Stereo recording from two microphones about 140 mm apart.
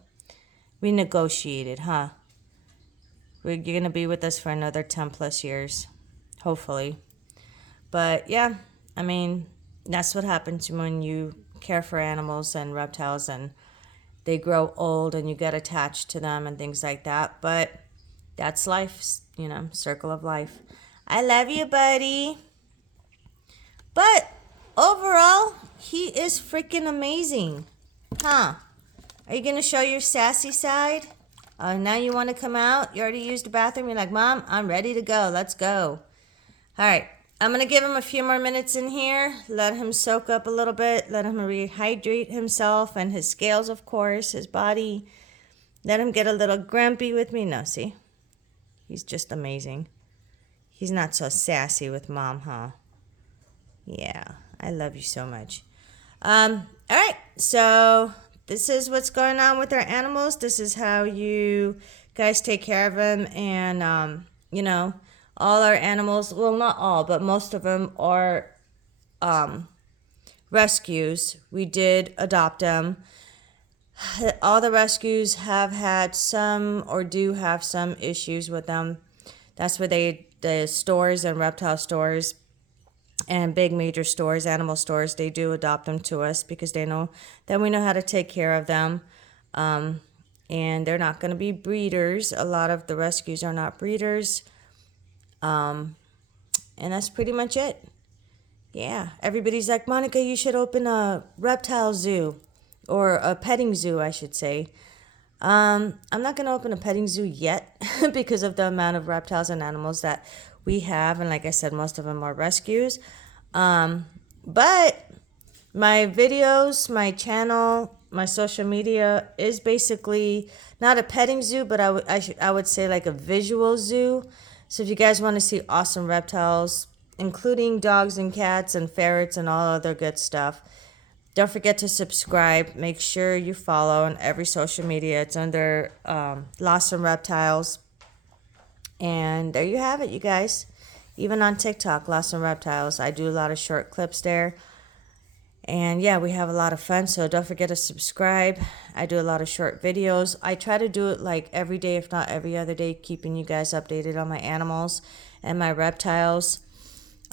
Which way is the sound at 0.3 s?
45° right (ahead or behind).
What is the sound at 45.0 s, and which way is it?
Speech, 50° right (ahead or behind).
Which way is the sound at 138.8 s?
30° right (ahead or behind).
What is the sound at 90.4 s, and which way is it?
Speech, 45° right (ahead or behind).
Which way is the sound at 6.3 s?
50° right (ahead or behind).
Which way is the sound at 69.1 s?
35° right (ahead or behind).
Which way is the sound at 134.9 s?
45° right (ahead or behind).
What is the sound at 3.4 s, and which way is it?
Speech, 50° right (ahead or behind).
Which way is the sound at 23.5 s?
40° right (ahead or behind).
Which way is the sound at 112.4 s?
40° right (ahead or behind).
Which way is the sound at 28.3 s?
35° right (ahead or behind).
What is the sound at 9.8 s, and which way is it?
Speech, 45° right (ahead or behind).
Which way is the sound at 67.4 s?
55° right (ahead or behind).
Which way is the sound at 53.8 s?
55° right (ahead or behind).